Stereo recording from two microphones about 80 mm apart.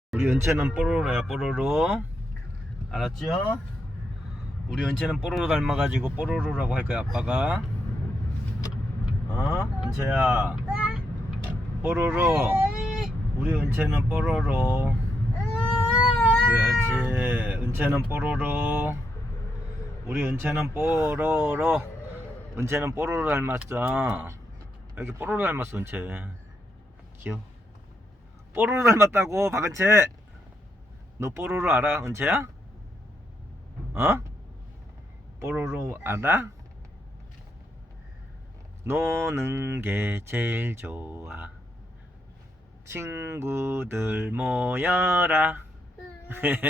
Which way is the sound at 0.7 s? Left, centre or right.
Centre.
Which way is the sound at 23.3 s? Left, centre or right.
Right.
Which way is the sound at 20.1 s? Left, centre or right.
Right.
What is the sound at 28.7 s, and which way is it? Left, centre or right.
Speech, right.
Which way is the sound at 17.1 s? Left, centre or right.
Right.